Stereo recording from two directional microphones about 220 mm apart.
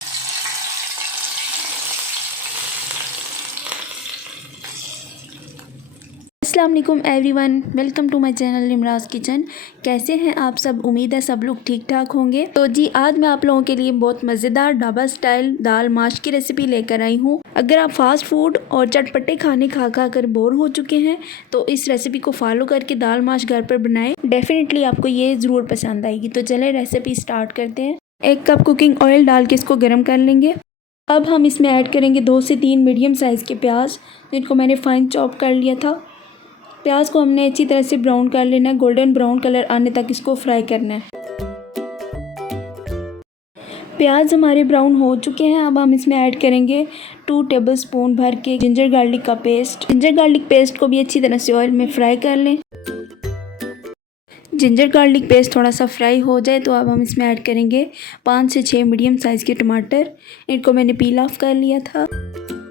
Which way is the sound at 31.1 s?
25° left (ahead or behind).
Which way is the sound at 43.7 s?
30° left (ahead or behind).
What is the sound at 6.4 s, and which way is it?
A woman's voice, 40° left (ahead or behind).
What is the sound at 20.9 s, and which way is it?
Speech, 45° left (ahead or behind).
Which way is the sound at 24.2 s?
30° left (ahead or behind).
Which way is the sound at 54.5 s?
40° left (ahead or behind).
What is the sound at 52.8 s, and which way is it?
Jingle, centre (ahead or behind).